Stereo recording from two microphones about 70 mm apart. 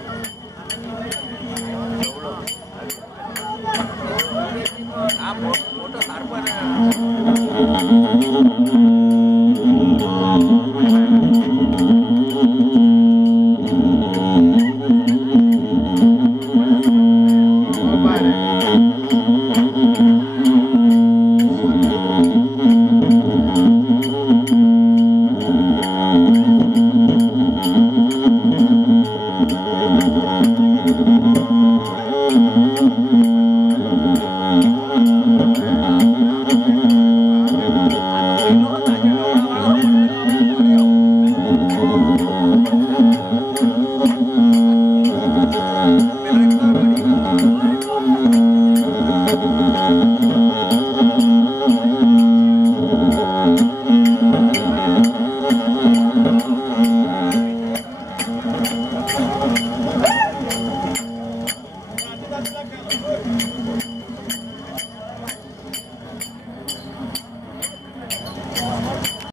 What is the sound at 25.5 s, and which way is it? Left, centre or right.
Music, left.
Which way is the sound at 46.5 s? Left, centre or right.
Left.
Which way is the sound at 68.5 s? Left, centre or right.
Left.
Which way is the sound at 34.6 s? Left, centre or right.
Left.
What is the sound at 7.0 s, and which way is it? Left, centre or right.
Music, left.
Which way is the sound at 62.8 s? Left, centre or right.
Left.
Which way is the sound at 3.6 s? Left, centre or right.
Left.